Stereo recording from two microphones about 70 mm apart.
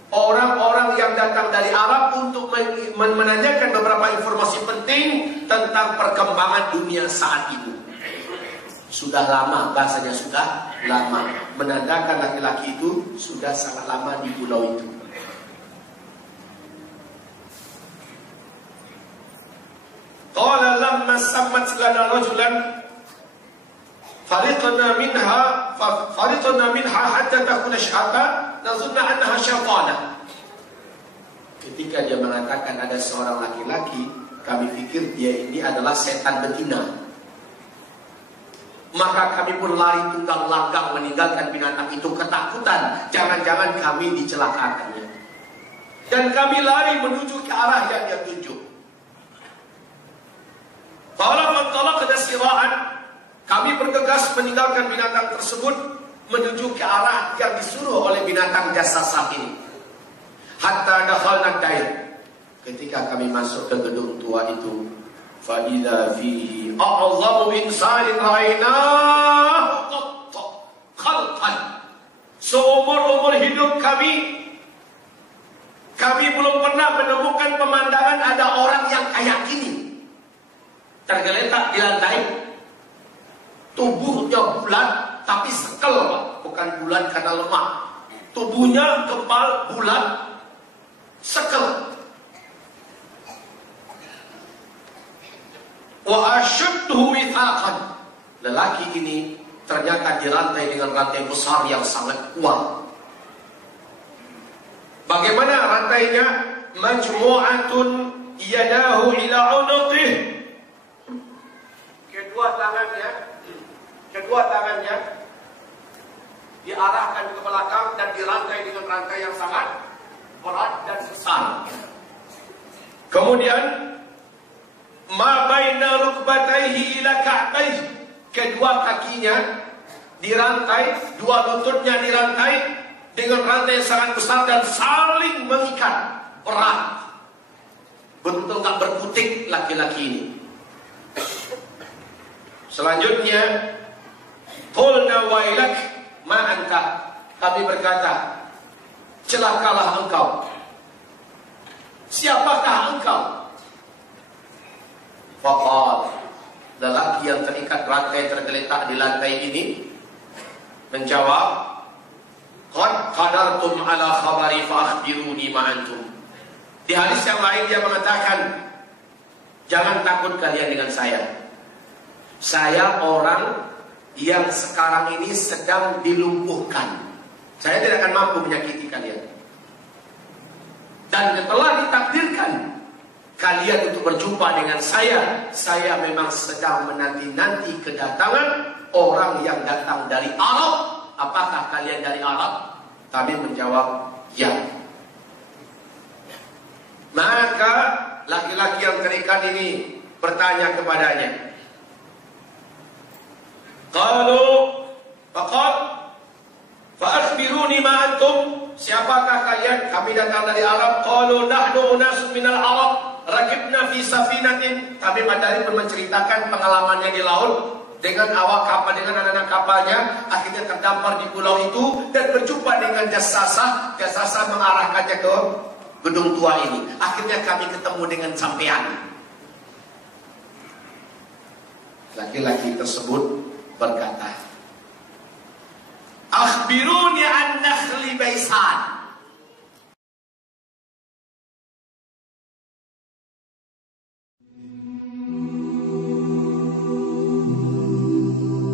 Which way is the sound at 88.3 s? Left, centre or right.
Right.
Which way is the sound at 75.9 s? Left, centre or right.
Left.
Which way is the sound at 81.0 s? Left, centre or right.
Left.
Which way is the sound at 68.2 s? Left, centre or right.
Left.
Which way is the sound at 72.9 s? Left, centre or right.
Left.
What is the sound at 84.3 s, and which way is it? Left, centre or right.
A man's voice, left.